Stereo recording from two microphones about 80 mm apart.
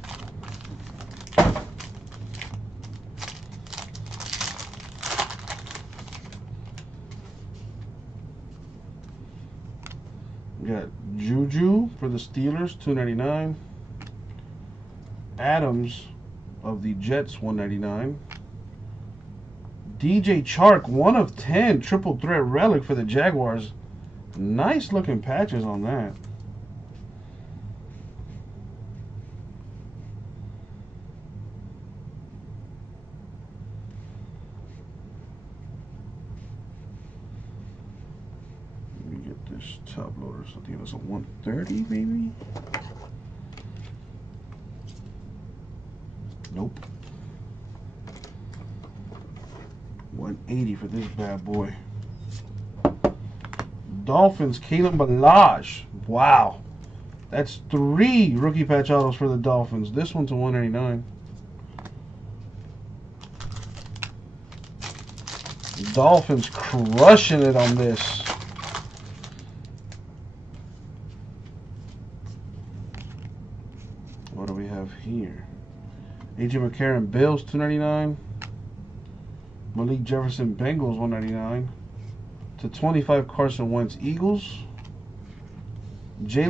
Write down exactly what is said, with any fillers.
We got Juju for the Steelers, two ninety-nine. Adams of the Jets, one ninety-nine. D J Chark, one of ten, triple threat relic for the Jaguars. Nice looking patches on that. Let me get this top loader. So I think that's a one thirty maybe. Nope. one eighty for this bad boy. Dolphins, Kalen Ballage. Wow. That's three rookie patch autos for the Dolphins. This one's a one ninety-nine. Dolphins crushing it on this. What do we have here? A J McCarron, Bills, two ninety-nine. Malik Jefferson, Bengals, one ninety-nine. To twenty-five, Carson Wentz, Eagles. Jalen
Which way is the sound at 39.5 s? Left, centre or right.
Centre.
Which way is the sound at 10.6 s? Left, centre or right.
Centre.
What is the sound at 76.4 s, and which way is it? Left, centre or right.
Speech, centre.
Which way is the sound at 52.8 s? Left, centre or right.
Centre.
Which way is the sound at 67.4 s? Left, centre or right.
Centre.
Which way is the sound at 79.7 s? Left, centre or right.
Centre.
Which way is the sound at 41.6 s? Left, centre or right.
Left.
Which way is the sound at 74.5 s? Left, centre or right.
Centre.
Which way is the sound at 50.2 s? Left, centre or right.
Centre.